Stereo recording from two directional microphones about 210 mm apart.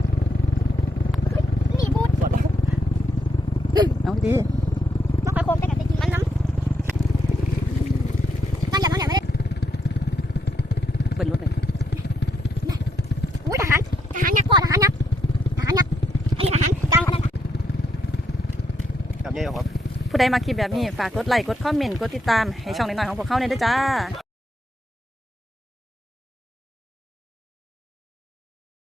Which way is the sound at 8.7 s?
20° right (ahead or behind).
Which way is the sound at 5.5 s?
10° left (ahead or behind).